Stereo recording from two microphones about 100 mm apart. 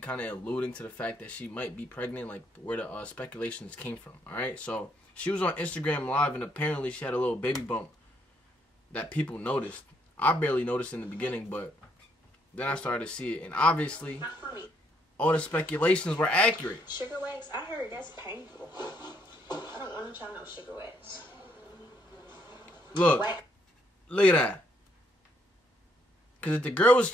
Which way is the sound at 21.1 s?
50° left (ahead or behind).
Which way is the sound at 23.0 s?
10° left (ahead or behind).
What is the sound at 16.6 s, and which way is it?
A woman's voice, 45° left (ahead or behind).